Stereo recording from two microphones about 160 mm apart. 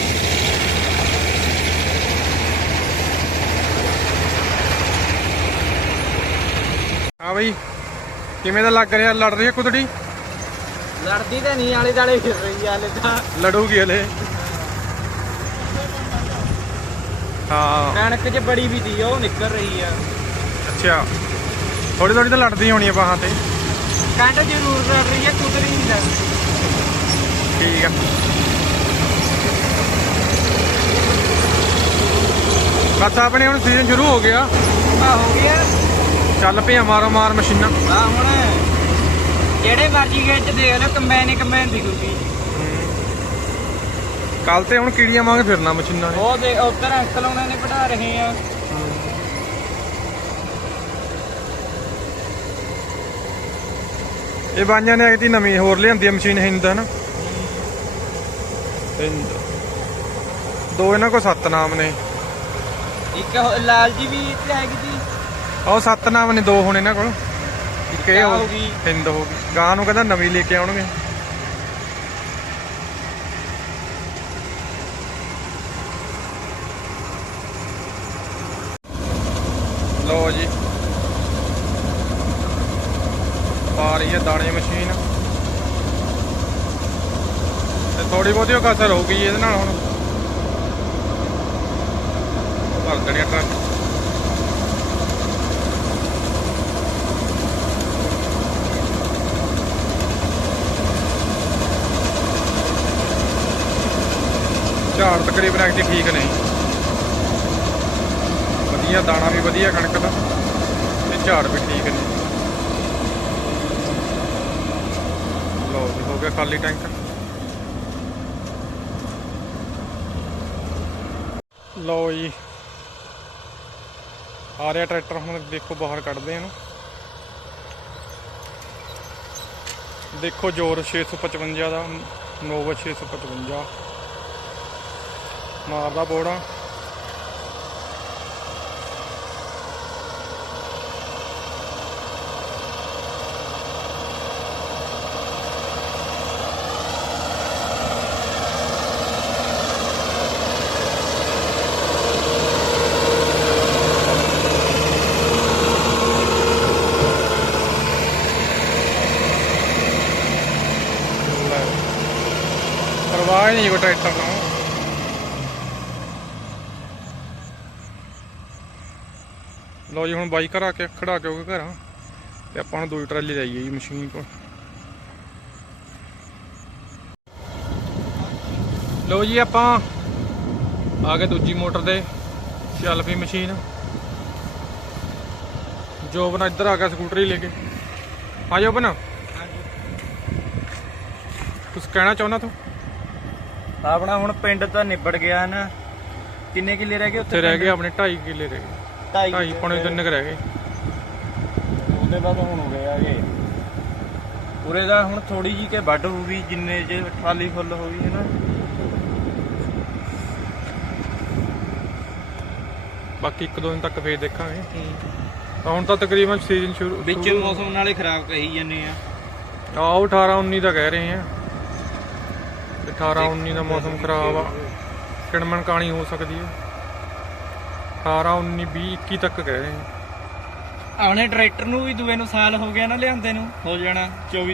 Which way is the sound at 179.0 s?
5° right (ahead or behind).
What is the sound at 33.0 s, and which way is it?
Speech, 15° left (ahead or behind).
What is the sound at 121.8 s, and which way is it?
Speech, 5° left (ahead or behind).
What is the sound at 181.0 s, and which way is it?
Speech, centre (ahead or behind).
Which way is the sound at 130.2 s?
5° left (ahead or behind).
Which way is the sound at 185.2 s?
Centre (ahead or behind).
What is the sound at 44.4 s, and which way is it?
Speech, 10° left (ahead or behind).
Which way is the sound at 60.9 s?
15° left (ahead or behind).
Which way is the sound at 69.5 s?
15° left (ahead or behind).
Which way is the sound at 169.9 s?
5° left (ahead or behind).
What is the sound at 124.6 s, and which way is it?
Speech, 10° left (ahead or behind).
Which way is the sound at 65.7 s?
20° left (ahead or behind).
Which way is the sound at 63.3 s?
Centre (ahead or behind).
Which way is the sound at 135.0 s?
5° left (ahead or behind).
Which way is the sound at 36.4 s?
5° left (ahead or behind).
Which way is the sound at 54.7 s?
15° left (ahead or behind).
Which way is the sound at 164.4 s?
50° left (ahead or behind).